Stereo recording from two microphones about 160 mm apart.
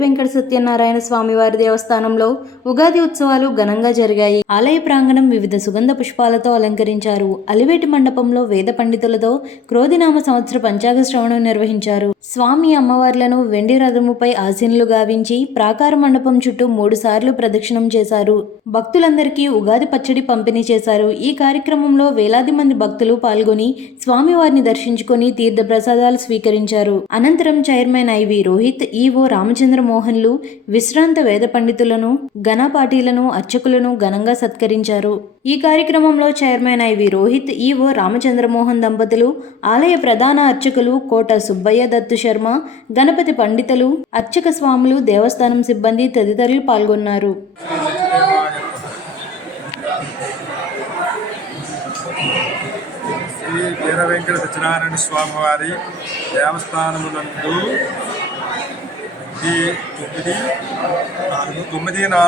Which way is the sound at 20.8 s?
45° left (ahead or behind).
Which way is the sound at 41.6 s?
45° left (ahead or behind).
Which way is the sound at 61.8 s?
5° left (ahead or behind).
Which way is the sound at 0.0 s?
20° left (ahead or behind).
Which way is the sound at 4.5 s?
45° left (ahead or behind).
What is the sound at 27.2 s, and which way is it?
A woman's voice, 50° left (ahead or behind).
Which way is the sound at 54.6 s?
5° left (ahead or behind).